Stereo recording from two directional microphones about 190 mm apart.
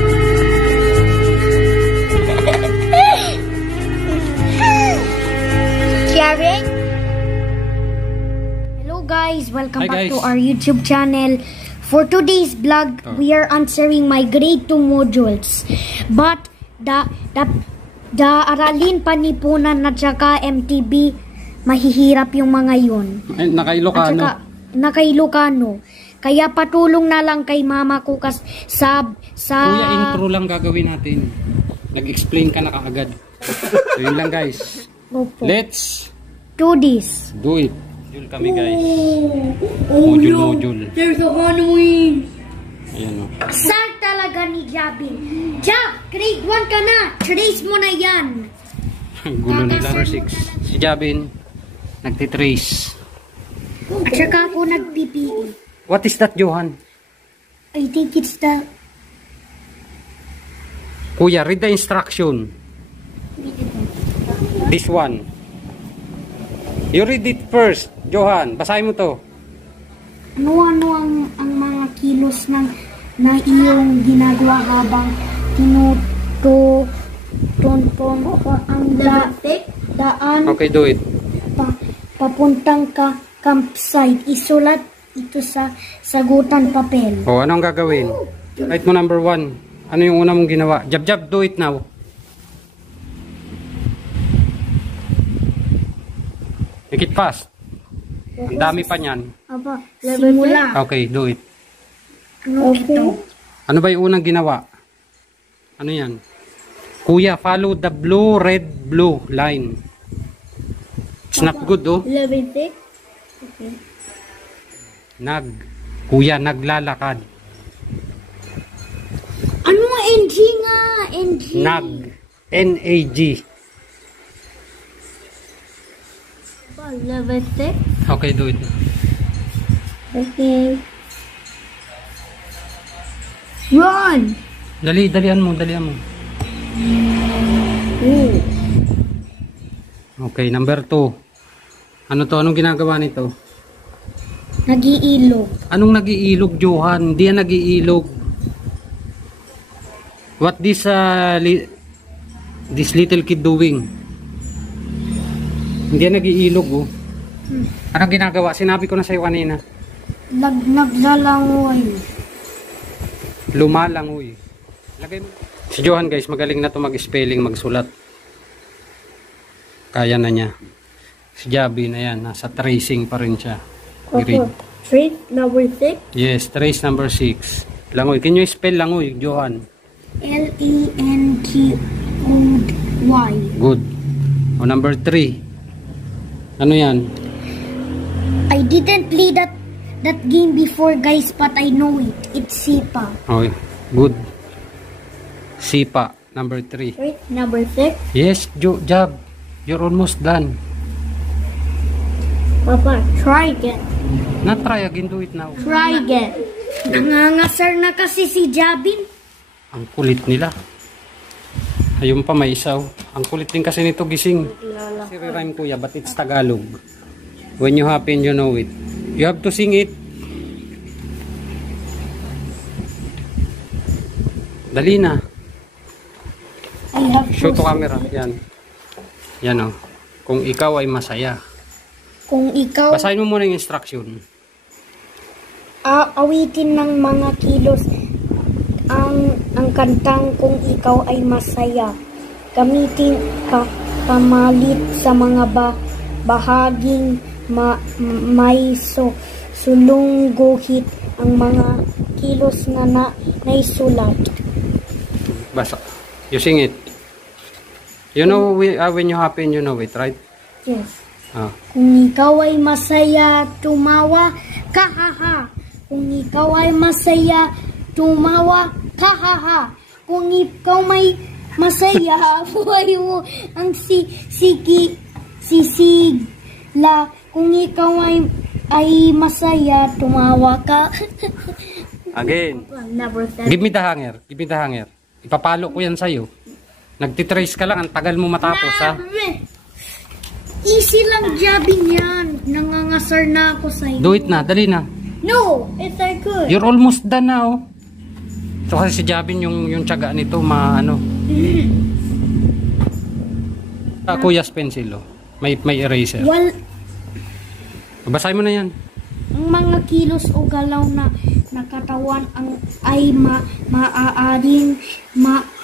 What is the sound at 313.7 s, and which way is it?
Speech, 15° right (ahead or behind).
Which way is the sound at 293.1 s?
60° right (ahead or behind).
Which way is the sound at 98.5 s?
5° right (ahead or behind).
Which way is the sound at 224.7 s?
Centre (ahead or behind).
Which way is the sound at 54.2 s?
55° right (ahead or behind).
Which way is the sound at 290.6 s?
65° right (ahead or behind).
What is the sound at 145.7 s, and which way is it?
A man's voice, centre (ahead or behind).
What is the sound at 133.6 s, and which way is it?
A man's voice, 5° left (ahead or behind).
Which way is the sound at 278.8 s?
25° right (ahead or behind).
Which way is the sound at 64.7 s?
10° right (ahead or behind).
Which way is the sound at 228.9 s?
Centre (ahead or behind).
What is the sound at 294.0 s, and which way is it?
A woman's voice, centre (ahead or behind).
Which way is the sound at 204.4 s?
5° right (ahead or behind).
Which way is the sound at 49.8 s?
10° right (ahead or behind).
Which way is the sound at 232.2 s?
35° right (ahead or behind).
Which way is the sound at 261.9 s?
20° right (ahead or behind).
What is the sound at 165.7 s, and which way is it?
Speech, 5° right (ahead or behind).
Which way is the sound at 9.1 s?
Centre (ahead or behind).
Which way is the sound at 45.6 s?
10° left (ahead or behind).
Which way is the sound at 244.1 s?
20° right (ahead or behind).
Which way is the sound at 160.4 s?
15° right (ahead or behind).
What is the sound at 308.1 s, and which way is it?
Speech, 10° right (ahead or behind).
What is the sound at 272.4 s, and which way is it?
A woman's voice, 25° right (ahead or behind).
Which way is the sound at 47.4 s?
60° right (ahead or behind).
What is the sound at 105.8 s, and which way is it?
A man's voice, 5° right (ahead or behind).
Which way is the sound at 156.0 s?
10° left (ahead or behind).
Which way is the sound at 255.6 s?
Centre (ahead or behind).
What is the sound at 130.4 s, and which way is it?
A man's voice, centre (ahead or behind).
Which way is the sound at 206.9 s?
55° right (ahead or behind).